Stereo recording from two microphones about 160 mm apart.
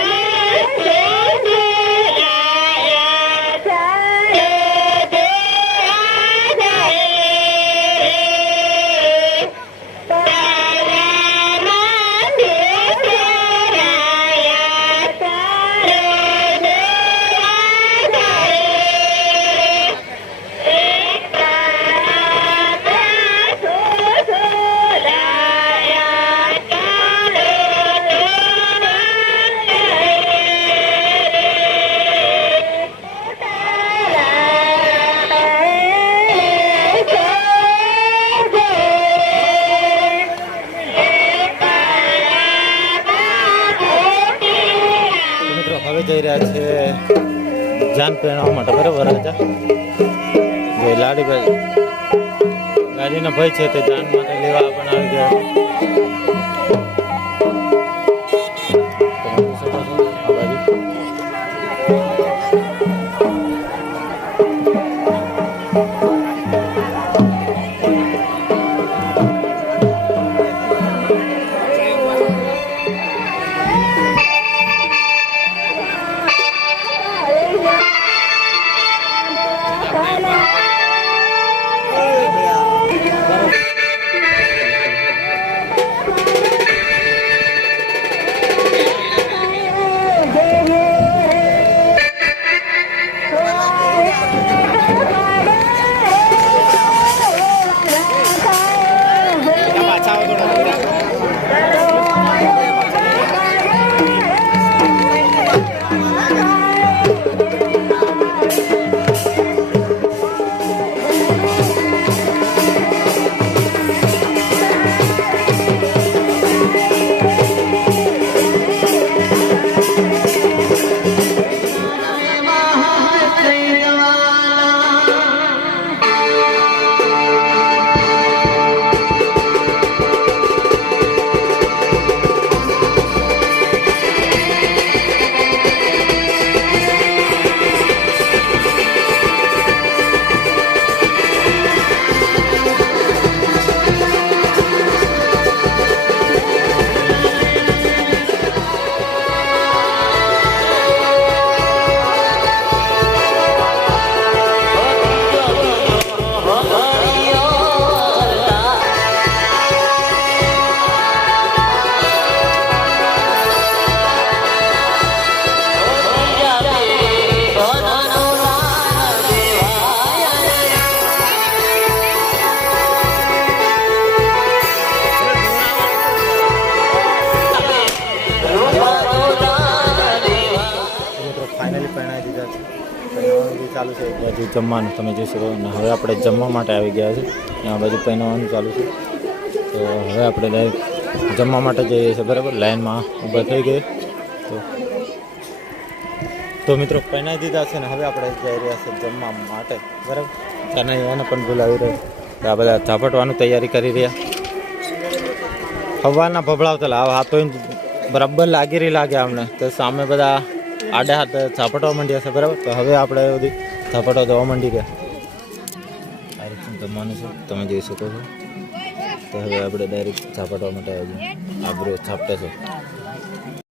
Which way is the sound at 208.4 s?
20° right (ahead or behind).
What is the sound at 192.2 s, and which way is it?
A man's voice, 5° left (ahead or behind).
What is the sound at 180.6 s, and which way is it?
Music, 20° left (ahead or behind).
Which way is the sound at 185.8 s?
5° left (ahead or behind).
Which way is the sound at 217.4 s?
Centre (ahead or behind).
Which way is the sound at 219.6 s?
10° left (ahead or behind).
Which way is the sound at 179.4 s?
15° right (ahead or behind).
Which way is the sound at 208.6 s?
5° right (ahead or behind).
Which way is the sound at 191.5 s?
15° left (ahead or behind).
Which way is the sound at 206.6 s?
Centre (ahead or behind).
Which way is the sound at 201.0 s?
20° right (ahead or behind).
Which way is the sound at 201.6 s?
15° right (ahead or behind).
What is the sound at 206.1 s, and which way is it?
Speech, 10° left (ahead or behind).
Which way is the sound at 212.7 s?
20° left (ahead or behind).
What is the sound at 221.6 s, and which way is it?
Speech, 25° left (ahead or behind).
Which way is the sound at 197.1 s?
30° right (ahead or behind).